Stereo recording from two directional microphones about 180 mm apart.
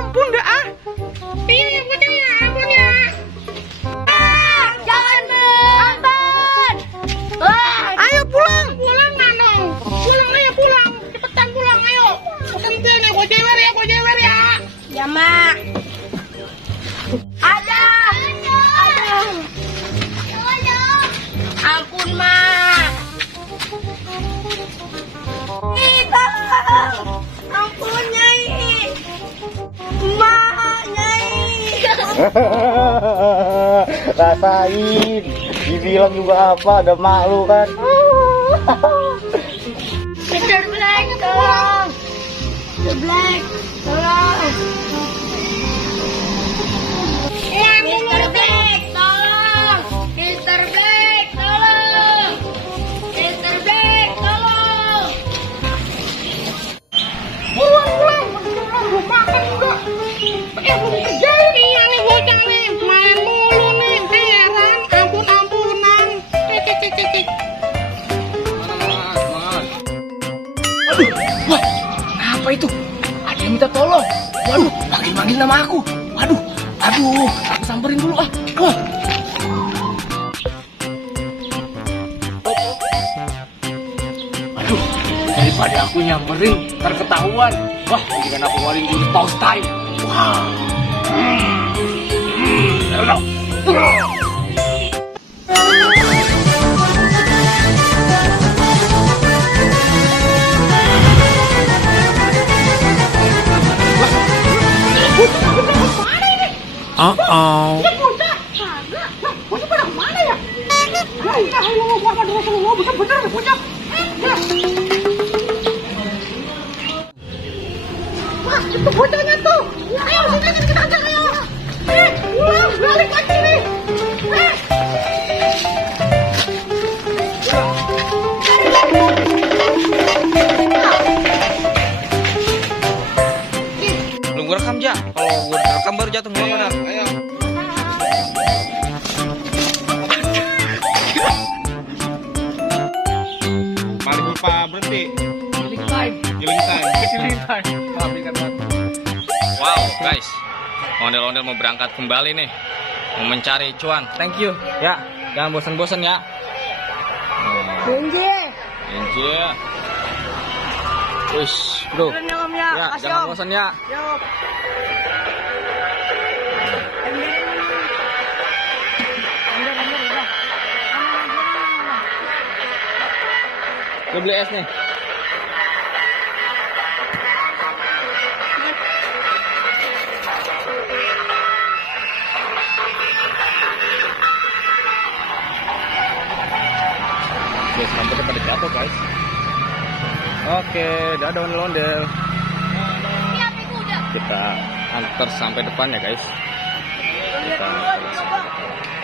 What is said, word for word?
Bunda ah. Iya yang punya ya, punya. Ah, jangan Amban. Ah, ayo pulang. Pulang Nanong. Pulang ayo pulang. Cepetan pulang ayo. Sentil nih gue jewer ya, gue jewer ya. Ya, Mak. Ada. Ada. Ampun, Mak. Ih, Bang. Ampun, Nyai. Mak, Nyai. Rasain. Dibilang juga apa, ada mak lu kan. Mister Black, tolong. Mister Black, tolong. Mister Black, tolong. Mister Black, tolong. Mister Black, tolong. Pulang, pulang. Belum makan juga. Eh, belum kejar nih, aneh bocah nih. Main mulu nih, heran. Ampun-ampunan. Cek-cek-cek-cek. Wah, apa itu? Ada yang minta tolong. Waduh, manggil-manggil nama aku. Waduh, aduh, aku samperin dulu ah. Wah. Aduh, daripada aku nyamperin terketahuan. Wah, dengan aku waring dulu pause time. Wah. Hmm. Hmm. Uh oh. Ya bocah, kagak. Nah, bocah pada kemana ya? La ilaha illallah Muhammadur Rasulullah, bener-bener ya bocah. Ya. Wah, itu bocahnya tuh. Ayo, sini kita angkat ayo. Eh, pulang, balik lagi nih. Eh. Belum gue rekam ja. Kalau gue rekam baru jatuh nggak benar. Ayo. Mari Bapak berhenti. Killing time. Killing time. Killing time. Wow guys, ondel-ondel mau berangkat kembali nih, mau mencari cuan. Thank you. Ya, jangan bosan-bosan ya. Benje. Benje. Wish, bro. Ya, jangan bosan ya. Yuk. Gue beli es nih. Guys, sampai pada jatuh guys. Oke, dadah ondel-ondel. Kita antar sampai depan ya guys. Kita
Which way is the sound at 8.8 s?
60° right (ahead or behind).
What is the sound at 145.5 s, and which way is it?
Music, centre (ahead or behind).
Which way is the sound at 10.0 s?
60° right (ahead or behind).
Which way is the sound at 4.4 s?
15° left (ahead or behind).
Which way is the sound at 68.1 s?
Centre (ahead or behind).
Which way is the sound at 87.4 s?
Centre (ahead or behind).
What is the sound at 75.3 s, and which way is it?
Speech, 15° left (ahead or behind).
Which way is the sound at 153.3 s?
Centre (ahead or behind).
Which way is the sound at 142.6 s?
Centre (ahead or behind).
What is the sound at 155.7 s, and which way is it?
Speech, 30° right (ahead or behind).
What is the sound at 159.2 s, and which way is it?
Speech, 35° right (ahead or behind).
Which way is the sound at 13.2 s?
60° right (ahead or behind).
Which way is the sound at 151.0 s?
5° left (ahead or behind).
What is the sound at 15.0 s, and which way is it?
Music, 5° right (ahead or behind).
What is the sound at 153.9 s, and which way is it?
A man's voice, 10° right (ahead or behind).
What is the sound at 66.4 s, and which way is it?
Music, 30° right (ahead or behind).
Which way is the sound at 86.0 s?
10° left (ahead or behind).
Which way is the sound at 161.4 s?
35° right (ahead or behind).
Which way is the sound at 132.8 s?
Centre (ahead or behind).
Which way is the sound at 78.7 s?
Centre (ahead or behind).